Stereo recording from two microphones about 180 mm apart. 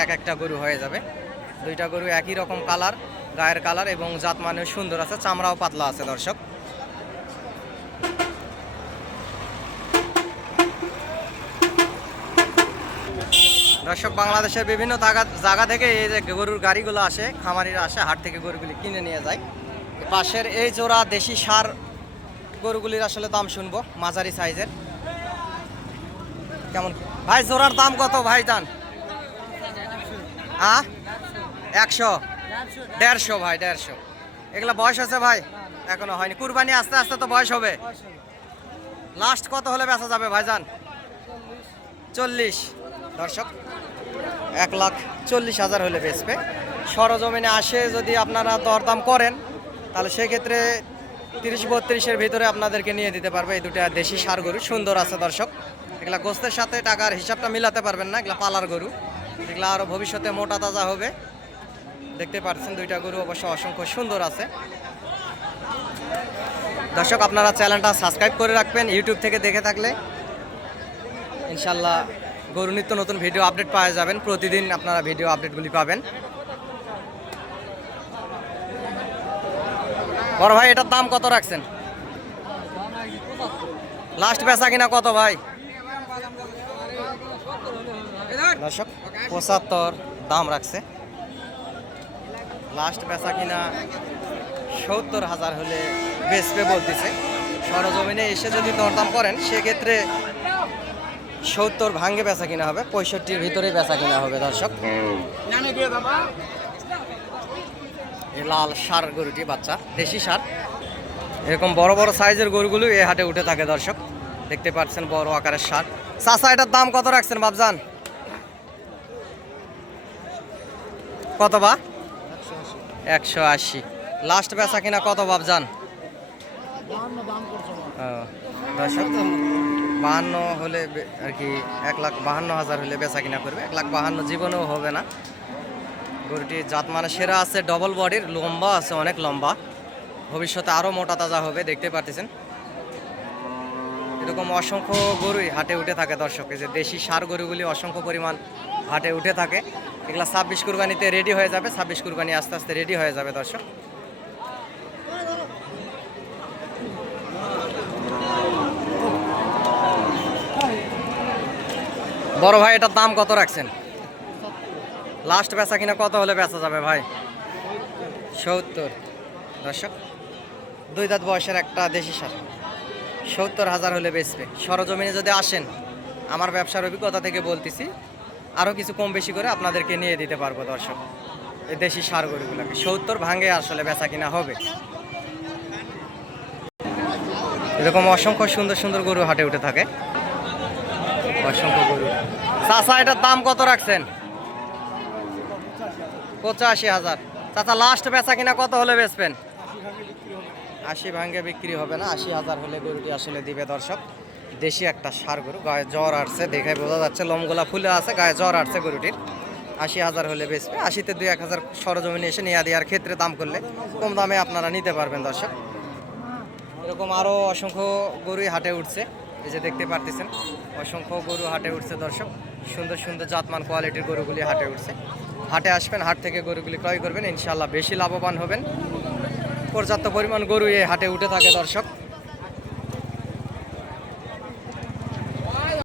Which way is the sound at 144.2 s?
Centre (ahead or behind).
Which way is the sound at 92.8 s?
10° right (ahead or behind).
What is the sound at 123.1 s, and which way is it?
A man's voice, 5° right (ahead or behind).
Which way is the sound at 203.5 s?
15° right (ahead or behind).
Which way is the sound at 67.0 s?
10° right (ahead or behind).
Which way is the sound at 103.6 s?
30° right (ahead or behind).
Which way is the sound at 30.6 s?
15° right (ahead or behind).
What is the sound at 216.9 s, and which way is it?
Speech, 35° right (ahead or behind).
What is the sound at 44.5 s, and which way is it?
A man's voice, 5° right (ahead or behind).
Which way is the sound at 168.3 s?
5° right (ahead or behind).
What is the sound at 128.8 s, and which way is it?
Speech, 15° right (ahead or behind).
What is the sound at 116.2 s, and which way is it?
Speech, 20° right (ahead or behind).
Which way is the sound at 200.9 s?
10° right (ahead or behind).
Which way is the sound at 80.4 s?
15° right (ahead or behind).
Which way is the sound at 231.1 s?
30° right (ahead or behind).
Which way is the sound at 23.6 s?
5° right (ahead or behind).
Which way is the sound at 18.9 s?
25° right (ahead or behind).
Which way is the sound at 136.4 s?
Centre (ahead or behind).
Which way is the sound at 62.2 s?
5° right (ahead or behind).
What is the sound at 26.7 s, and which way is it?
A man's voice, 10° right (ahead or behind).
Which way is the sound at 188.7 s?
5° right (ahead or behind).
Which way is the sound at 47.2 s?
10° right (ahead or behind).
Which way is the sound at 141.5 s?
Centre (ahead or behind).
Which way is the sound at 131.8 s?
15° right (ahead or behind).